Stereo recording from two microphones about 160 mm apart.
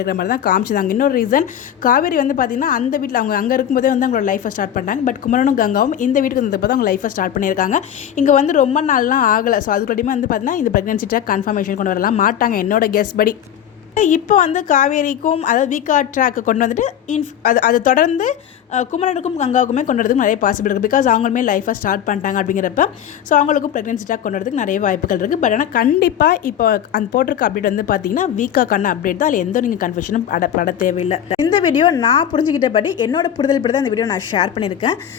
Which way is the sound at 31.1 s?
35° left (ahead or behind).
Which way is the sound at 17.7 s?
55° left (ahead or behind).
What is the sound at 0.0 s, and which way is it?
A woman's voice, 70° left (ahead or behind).